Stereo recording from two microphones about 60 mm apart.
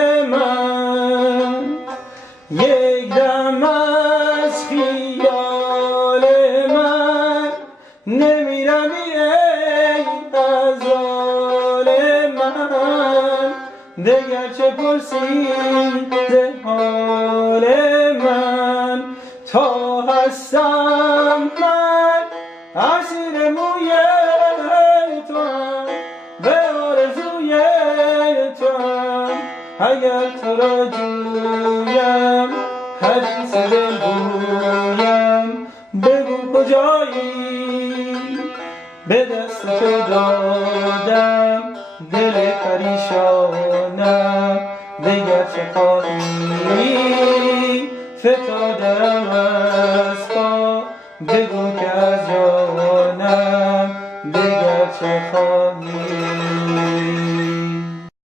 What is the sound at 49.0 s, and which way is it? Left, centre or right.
Music, centre.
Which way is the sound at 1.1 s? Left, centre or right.
Centre.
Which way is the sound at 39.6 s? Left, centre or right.
Centre.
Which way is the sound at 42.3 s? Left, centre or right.
Centre.